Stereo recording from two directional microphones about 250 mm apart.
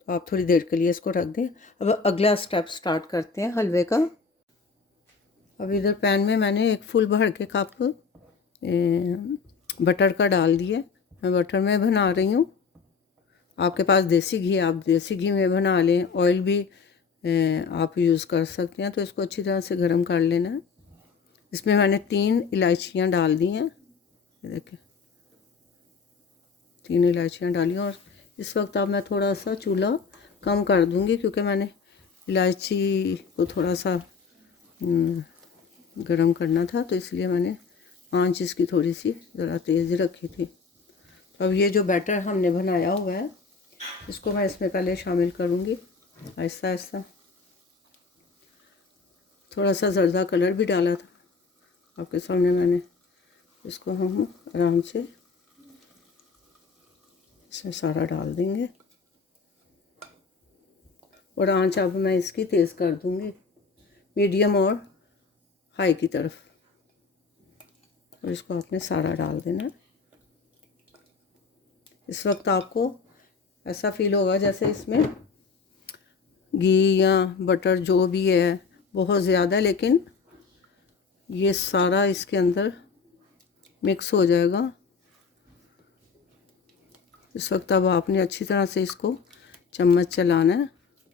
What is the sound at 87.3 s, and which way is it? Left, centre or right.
Speech, left.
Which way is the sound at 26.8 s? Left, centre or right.
Left.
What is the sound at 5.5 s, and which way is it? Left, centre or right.
Speech, left.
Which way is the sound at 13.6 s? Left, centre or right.
Left.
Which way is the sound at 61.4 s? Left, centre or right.
Left.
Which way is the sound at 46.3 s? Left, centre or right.
Left.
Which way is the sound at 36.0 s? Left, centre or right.
Left.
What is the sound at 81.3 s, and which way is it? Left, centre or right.
Speech, left.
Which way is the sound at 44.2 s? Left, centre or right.
Left.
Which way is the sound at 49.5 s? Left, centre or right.
Left.